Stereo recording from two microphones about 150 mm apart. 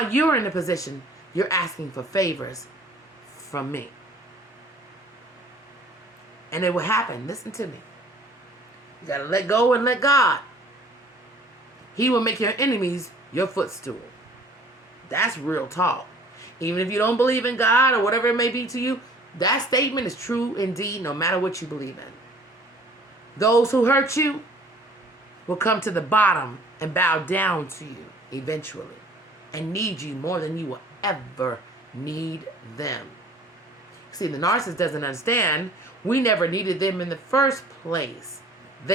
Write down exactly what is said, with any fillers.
You're in a position, you're asking for favors from me. And it will happen. Listen to me. You got to let go and let God. He will make your enemies your footstool. That's real talk. Even if you don't believe in God or whatever it may be to you, that statement is true indeed no matter what you believe in. Those who hurt you will come to the bottom and bow down to you eventually and need you more than you will ever need them. See, the narcissist doesn't understand we never needed them in the first place.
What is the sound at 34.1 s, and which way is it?
Speech, 25° left (ahead or behind).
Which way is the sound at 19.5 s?
25° left (ahead or behind).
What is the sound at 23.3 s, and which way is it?
A man's voice, 20° left (ahead or behind).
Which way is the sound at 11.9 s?
20° left (ahead or behind).